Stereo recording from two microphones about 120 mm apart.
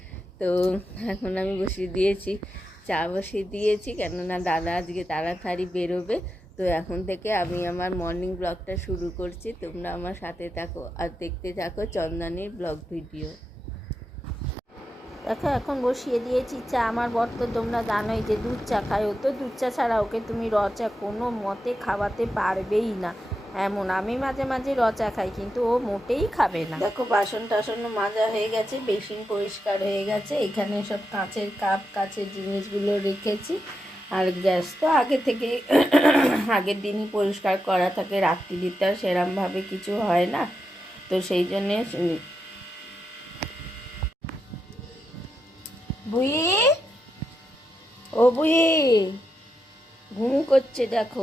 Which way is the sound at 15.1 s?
Centre (ahead or behind).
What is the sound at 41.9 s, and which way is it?
Speech, 15° left (ahead or behind).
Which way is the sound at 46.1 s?
20° left (ahead or behind).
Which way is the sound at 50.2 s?
10° left (ahead or behind).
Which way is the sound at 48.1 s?
15° left (ahead or behind).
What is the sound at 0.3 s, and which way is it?
Speech, 10° left (ahead or behind).